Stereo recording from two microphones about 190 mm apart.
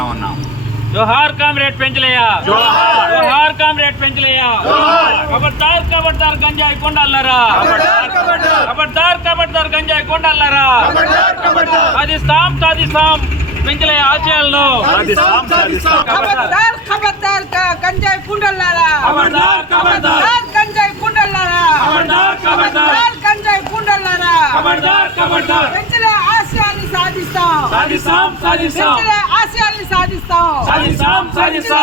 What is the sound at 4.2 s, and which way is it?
Speech, 30° left (ahead or behind).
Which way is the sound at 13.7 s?
5° left (ahead or behind).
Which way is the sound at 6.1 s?
20° left (ahead or behind).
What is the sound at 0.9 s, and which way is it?
Speech, 5° right (ahead or behind).